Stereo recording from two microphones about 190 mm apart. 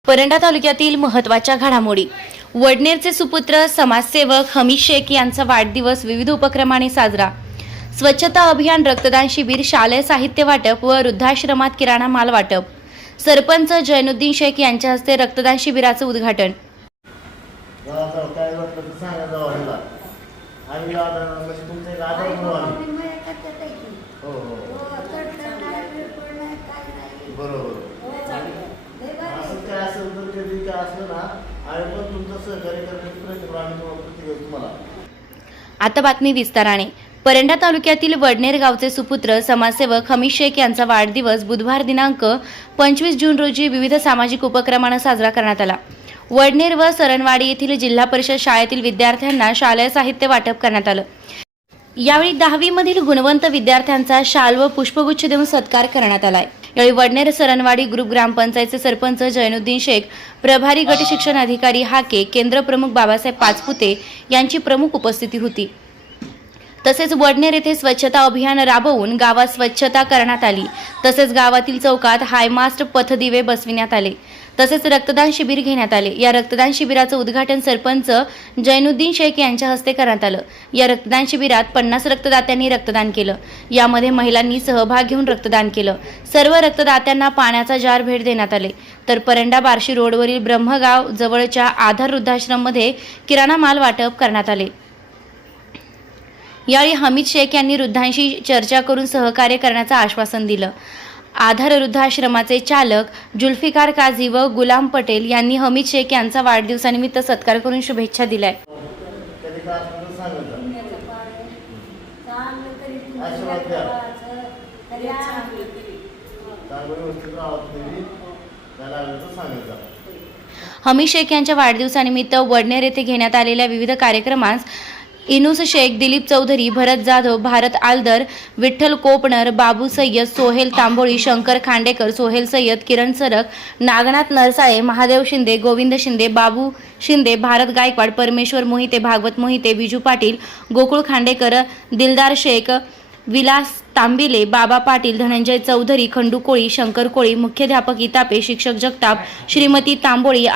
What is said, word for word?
परंडा तालुक्यातील महत्त्वाच्या घडामोडी। वडनेरचे सुपुत्र समाजसेवक हमीद शेख यांचा वाढदिवस विविध उपक्रमाने साजरा। स्वच्छता अभियान, रक्तदान शिबिर, शालेय साहित्य वाटप व वृद्धाश्रमात किराणा माल वाटप। सरपंच जैनुद्दीन शेख यांच्या हस्ते रक्तदान शिबिराचे उद्घाटन। आता बातमी विस्ताराने। परंडा तालुक्यातील वडनेर गावचे सुपुत्र समाजसेवक हमीद शेख यांचा वाढदिवस बुधवार दिनांक पंचवीस जून रोजी विविध सामाजिक उपक्रमांनी साजरा करण्यात आला। वडनेर व सरणवाडी येथील जिल्हा परिषद शाळेतील विद्यार्थ्यांना शालेय साहित्य वाटप करण्यात आलं। यावेळी दहावी मधील गुणवंत विद्यार्थ्यांचा शाल व पुष्पगुच्छ देऊन सत्कार करण्यात आला। यावेळी वडनेर सरणवाडी ग्रुप ग्रामपंचायतचे सरपंच जैनुद्दीन शेख, प्रभारी गट शिक्षण अधिकारी हाके, केंद्र प्रमुख बाबासाहेब पाचपुते यांची प्रमुख उपस्थिती होती। तसेच वडनेर येथे स्वच्छता अभियान राबवून गावात स्वच्छता करण्यात आली। तसेच गावातील चौकात हायमास्ट पथदिवे बसविण्यात आले। तसेच रक्तदान शिबिर घेण्यात आले। या रक्तदान शिबिराचे उद्घाटन सरपंच जैनुद्दीन शेख यांच्या हस्ते करण्यात आलं। या रक्तदान शिबिरात पन्नास रक्तदात्यांनी रक्तदान केलं। यामध्ये महिलांनी सहभाग घेऊन रक्तदान केलं। सर्व रक्तदात्यांना पाण्याचा जार भेट देण्यात आले। तर परंडा बार्शी रोडवरील ब्रह्मगाव जवळच्या आधार वृद्धाश्रम मध्ये किराणा माल वाटप करण्यात आले। यावेळी हमीद शेख यांनी वृद्धांशी चर्चा करून सहकार्य करण्याचं आश्वासन दिलं। आधार वृद्धाश्रमाचे चालक जुल्फिकार काझी व गुलाम पटेल यांनी हमीद शेख यांचा वाढदिवसानिमित्त सत्कार करून शुभेच्छा दिल्या। हमीद शेख यांच्या वाढदिवसानिमित्त वडनेर येथे घेण्यात आलेल्या विविध कार्यक्रमांस इनुस शेख, दिलीप चौधरी, भरत जाधव, भारत आलदर, विठ्ठल कोपणर, बाबू सय्यद, सोहेल तांबोळी, शंकर खांडेकर, सोहेल सय्यद, किरण सरक, नागनाथ नरसाळे, महादेव शिंदे, गोविंद शिंदे, बाबू शिंदे, भारत गायकवाड, परमेश्वर मोहिते, भागवत मोहिते, विजू पाटील, गोकुळ खांडेकर, दिलदार शेख, विलास तांबिले, बाबा पाटील, धनंजय चौधरी, खंडू कोळी, शंकर कोळी, मुख्याध्यापक इतापे, शिक्षक जगताप, श्रीमती तांबोळी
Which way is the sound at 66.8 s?
Centre (ahead or behind).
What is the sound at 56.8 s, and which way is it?
A woman's voice, centre (ahead or behind).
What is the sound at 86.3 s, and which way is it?
A woman's voice, centre (ahead or behind).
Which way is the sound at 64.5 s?
Centre (ahead or behind).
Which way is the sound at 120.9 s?
Centre (ahead or behind).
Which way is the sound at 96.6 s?
Centre (ahead or behind).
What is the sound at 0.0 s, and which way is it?
A woman's voice, 5° right (ahead or behind).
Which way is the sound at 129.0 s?
Centre (ahead or behind).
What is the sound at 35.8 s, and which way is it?
A woman's voice, centre (ahead or behind).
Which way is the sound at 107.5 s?
10° right (ahead or behind).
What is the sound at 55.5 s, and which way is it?
Speech, 25° right (ahead or behind).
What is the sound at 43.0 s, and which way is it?
A woman's voice, centre (ahead or behind).